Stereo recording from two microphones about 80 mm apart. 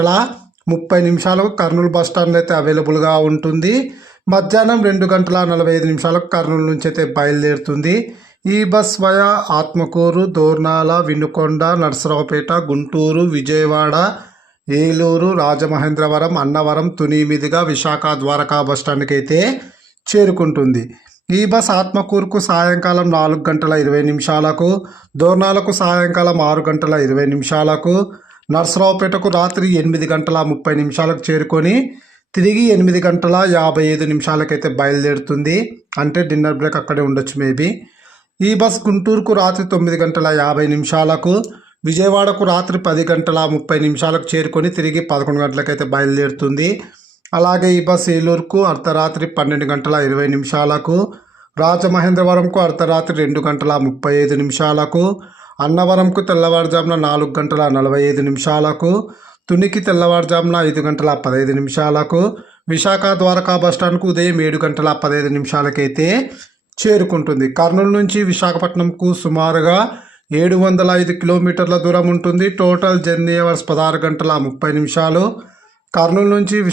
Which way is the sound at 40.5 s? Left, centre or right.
Right.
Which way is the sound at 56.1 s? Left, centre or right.
Right.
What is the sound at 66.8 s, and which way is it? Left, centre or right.
Speech, right.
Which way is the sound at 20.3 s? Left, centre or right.
Right.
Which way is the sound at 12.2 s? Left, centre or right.
Right.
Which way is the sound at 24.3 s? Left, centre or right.
Right.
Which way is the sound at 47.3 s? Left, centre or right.
Right.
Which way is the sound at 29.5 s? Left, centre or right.
Right.